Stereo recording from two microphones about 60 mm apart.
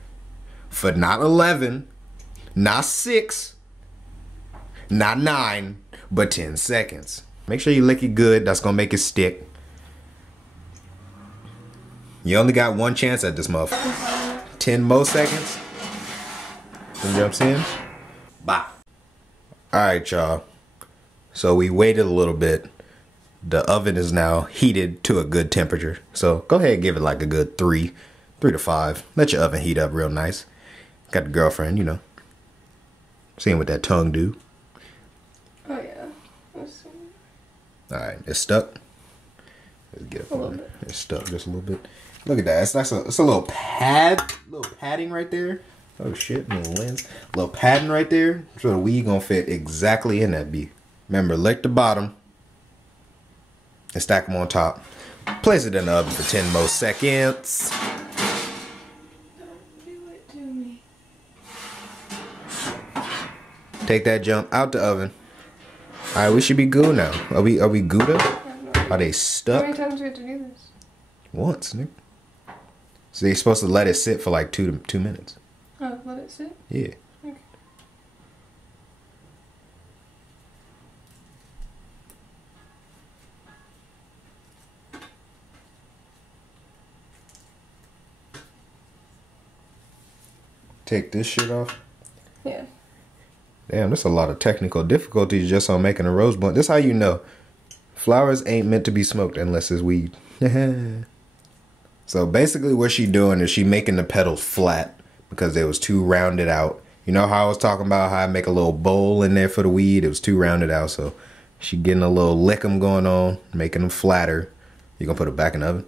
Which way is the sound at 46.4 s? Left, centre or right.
Centre.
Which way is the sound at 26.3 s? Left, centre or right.
Centre.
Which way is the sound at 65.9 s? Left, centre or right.
Centre.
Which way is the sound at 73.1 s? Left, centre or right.
Centre.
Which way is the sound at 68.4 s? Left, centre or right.
Centre.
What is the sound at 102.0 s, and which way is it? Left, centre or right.
Speech, centre.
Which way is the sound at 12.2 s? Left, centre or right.
Centre.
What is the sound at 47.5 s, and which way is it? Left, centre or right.
Speech, centre.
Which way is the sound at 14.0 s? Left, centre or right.
Centre.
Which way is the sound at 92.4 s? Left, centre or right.
Right.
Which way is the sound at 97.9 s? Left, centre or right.
Right.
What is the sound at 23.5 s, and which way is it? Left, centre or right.
Speech, centre.